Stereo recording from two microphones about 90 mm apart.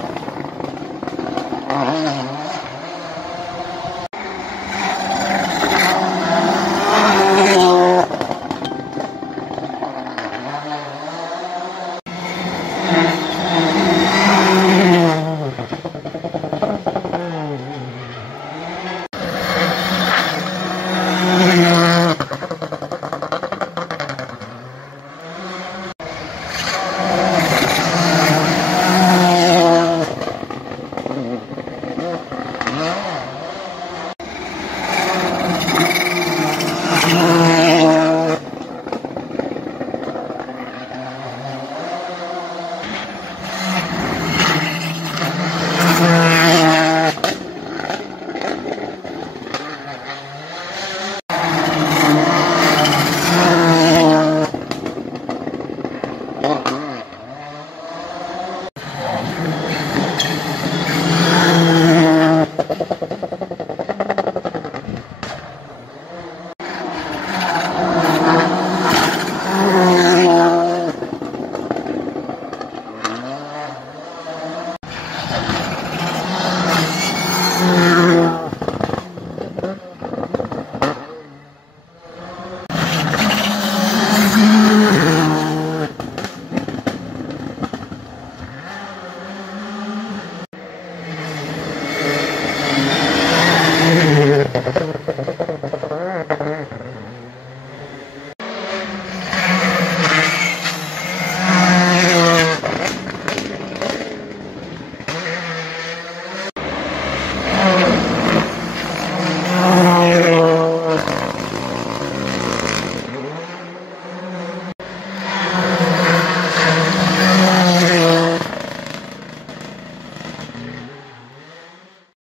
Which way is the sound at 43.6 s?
25° right (ahead or behind).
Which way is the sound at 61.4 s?
30° left (ahead or behind).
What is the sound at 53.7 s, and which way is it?
Vehicle, 30° left (ahead or behind).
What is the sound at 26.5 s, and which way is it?
Vehicle, 5° right (ahead or behind).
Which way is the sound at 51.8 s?
25° right (ahead or behind).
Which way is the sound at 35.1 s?
20° right (ahead or behind).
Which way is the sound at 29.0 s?
30° left (ahead or behind).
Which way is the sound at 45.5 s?
5° right (ahead or behind).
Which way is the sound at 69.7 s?
30° left (ahead or behind).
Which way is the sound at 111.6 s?
10° right (ahead or behind).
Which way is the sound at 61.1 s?
15° left (ahead or behind).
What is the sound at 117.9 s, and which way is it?
Vehicle, 15° left (ahead or behind).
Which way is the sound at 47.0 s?
15° right (ahead or behind).